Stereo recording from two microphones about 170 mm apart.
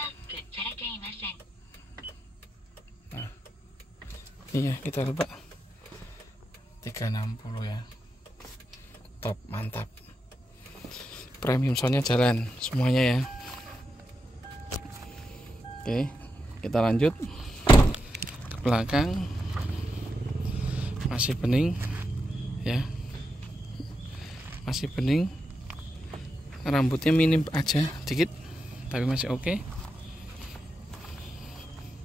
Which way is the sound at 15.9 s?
5° left (ahead or behind).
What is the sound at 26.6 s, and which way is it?
Speech, 5° left (ahead or behind).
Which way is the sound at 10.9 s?
5° left (ahead or behind).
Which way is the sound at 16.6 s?
5° left (ahead or behind).